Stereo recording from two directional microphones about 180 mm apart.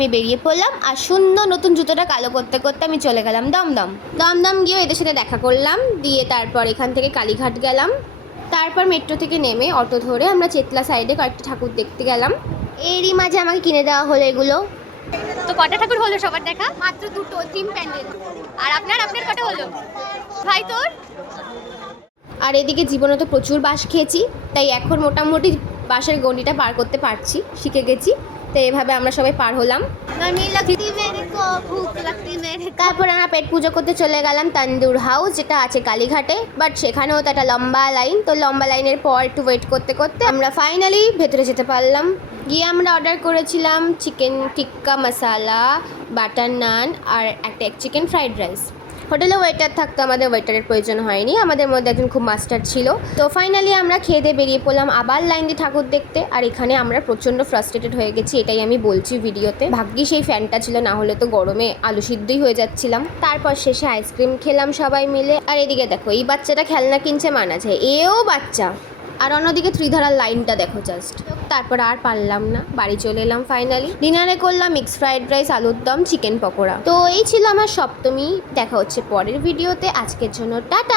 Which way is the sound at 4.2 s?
25° left (ahead or behind).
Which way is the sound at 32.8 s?
30° left (ahead or behind).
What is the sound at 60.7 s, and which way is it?
A woman's voice, 25° left (ahead or behind).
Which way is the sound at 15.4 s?
Centre (ahead or behind).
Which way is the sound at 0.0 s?
35° left (ahead or behind).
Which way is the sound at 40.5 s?
30° left (ahead or behind).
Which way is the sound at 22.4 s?
30° left (ahead or behind).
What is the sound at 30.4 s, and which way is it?
Speech, 5° right (ahead or behind).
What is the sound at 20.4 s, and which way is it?
Speech, centre (ahead or behind).